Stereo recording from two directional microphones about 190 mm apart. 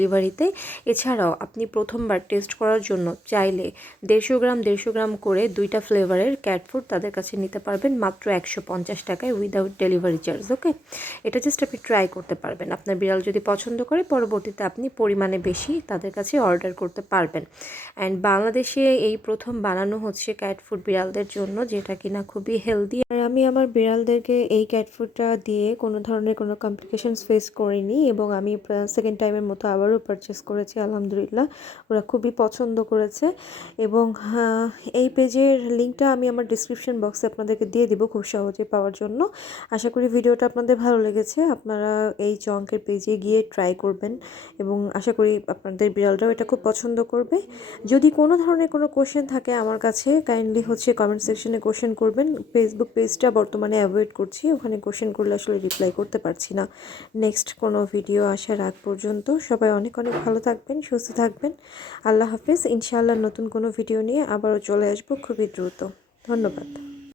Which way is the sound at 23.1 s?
35° left (ahead or behind).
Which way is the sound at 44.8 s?
30° left (ahead or behind).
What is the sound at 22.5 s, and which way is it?
Speech, 10° left (ahead or behind).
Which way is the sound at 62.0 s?
25° left (ahead or behind).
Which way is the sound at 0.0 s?
10° left (ahead or behind).